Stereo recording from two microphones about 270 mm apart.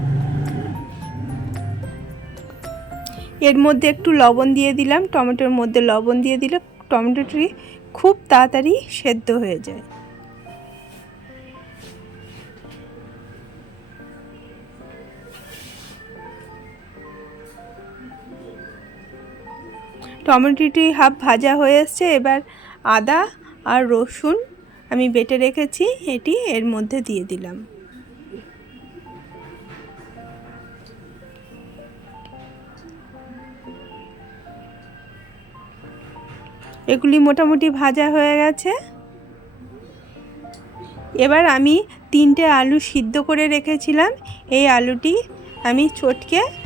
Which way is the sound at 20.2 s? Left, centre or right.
Centre.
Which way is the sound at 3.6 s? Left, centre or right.
Centre.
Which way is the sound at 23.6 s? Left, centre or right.
Centre.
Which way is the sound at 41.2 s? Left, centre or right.
Centre.